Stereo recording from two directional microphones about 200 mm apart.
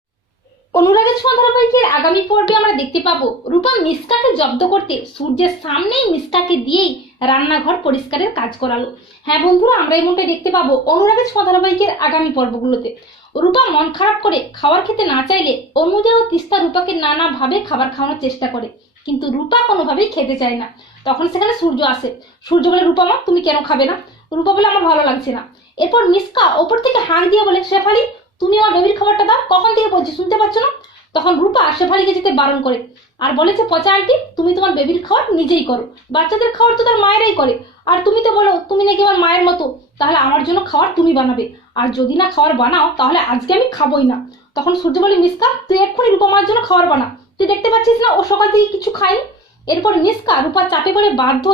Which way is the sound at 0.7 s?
15° left (ahead or behind).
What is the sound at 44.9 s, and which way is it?
A woman's voice, 20° left (ahead or behind).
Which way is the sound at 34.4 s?
20° left (ahead or behind).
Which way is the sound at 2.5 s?
25° left (ahead or behind).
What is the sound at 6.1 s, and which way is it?
A child's voice, 25° left (ahead or behind).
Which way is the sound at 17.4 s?
25° left (ahead or behind).